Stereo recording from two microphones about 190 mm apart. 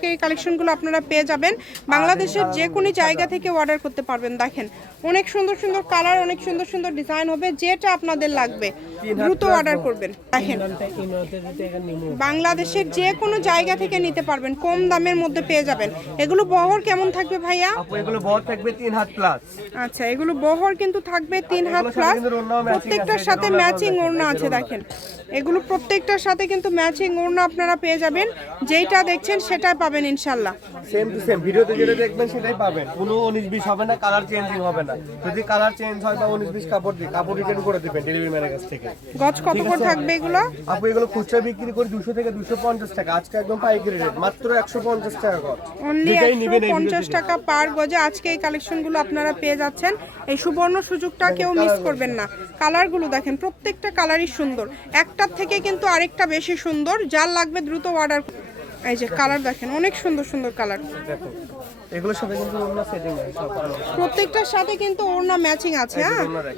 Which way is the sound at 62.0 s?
5° right (ahead or behind).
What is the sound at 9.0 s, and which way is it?
A woman's voice, 5° right (ahead or behind).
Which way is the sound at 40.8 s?
15° right (ahead or behind).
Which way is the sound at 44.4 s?
20° right (ahead or behind).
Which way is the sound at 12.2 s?
Centre (ahead or behind).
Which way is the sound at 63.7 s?
20° left (ahead or behind).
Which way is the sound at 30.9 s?
15° right (ahead or behind).